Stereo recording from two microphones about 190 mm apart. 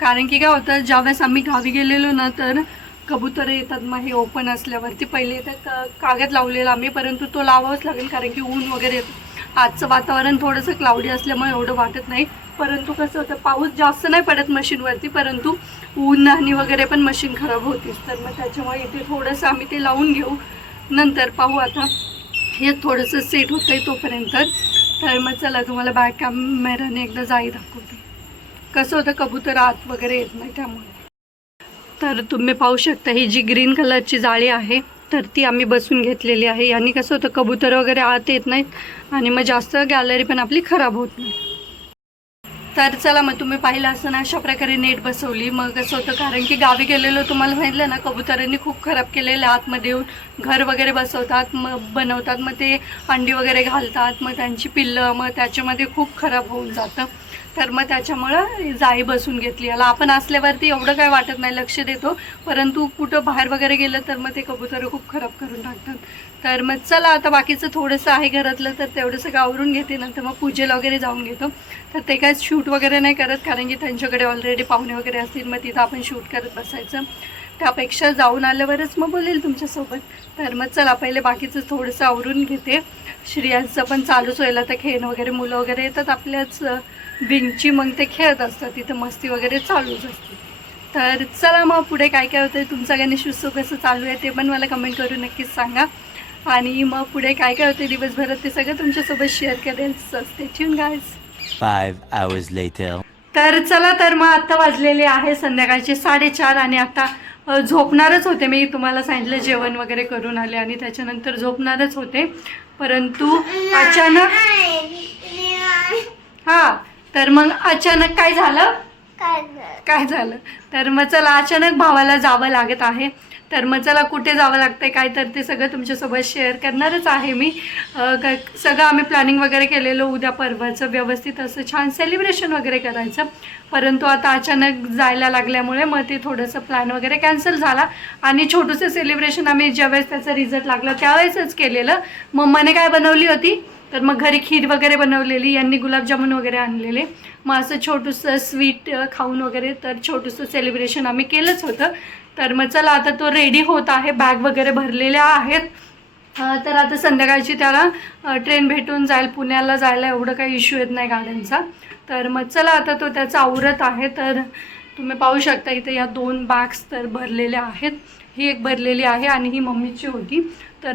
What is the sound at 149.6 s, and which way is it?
A woman's voice, 10° right (ahead or behind).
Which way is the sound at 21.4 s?
5° right (ahead or behind).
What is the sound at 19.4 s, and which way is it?
A woman's voice, centre (ahead or behind).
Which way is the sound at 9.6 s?
Centre (ahead or behind).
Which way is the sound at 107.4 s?
10° right (ahead or behind).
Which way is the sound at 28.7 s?
5° right (ahead or behind).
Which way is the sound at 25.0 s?
5° right (ahead or behind).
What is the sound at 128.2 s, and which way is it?
A woman's voice, centre (ahead or behind).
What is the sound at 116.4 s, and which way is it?
A woman's voice, 5° right (ahead or behind).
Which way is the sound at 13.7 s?
5° right (ahead or behind).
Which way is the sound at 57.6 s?
5° right (ahead or behind).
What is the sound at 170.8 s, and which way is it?
A woman's voice, 5° right (ahead or behind).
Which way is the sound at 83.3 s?
5° right (ahead or behind).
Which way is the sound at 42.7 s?
Centre (ahead or behind).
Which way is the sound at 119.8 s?
5° right (ahead or behind).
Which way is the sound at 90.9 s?
5° right (ahead or behind).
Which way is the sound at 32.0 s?
Centre (ahead or behind).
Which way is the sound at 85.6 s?
5° right (ahead or behind).